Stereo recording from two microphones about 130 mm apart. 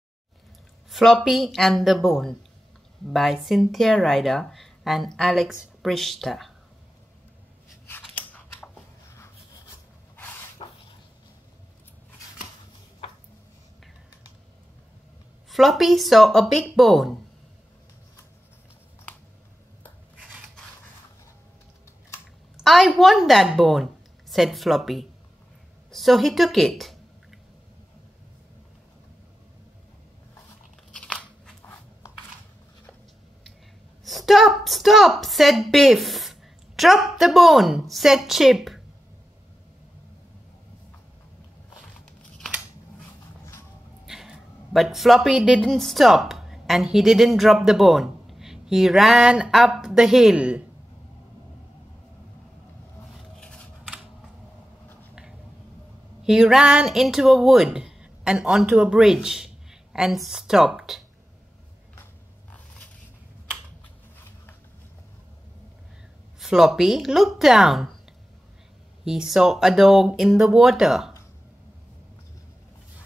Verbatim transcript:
Floppy and the Bone by Cynthia Ryder and Alex Brychta. Floppy saw a big bone. "I want that bone," said Floppy. So he took it. "Stop, stop," said Biff. "Drop the bone," said Chip. But Floppy didn't stop, and he didn't drop the bone. He ran up the hill. He ran into a wood and onto a bridge and stopped. Floppy looked down. He saw a dog in the water.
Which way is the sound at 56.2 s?
5° right (ahead or behind).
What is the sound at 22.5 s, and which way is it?
A woman's voice, centre (ahead or behind).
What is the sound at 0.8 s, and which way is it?
Speech, centre (ahead or behind).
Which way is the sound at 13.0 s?
45° left (ahead or behind).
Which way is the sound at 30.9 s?
10° left (ahead or behind).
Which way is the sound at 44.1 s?
5° right (ahead or behind).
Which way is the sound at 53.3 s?
5° left (ahead or behind).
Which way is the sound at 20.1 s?
10° right (ahead or behind).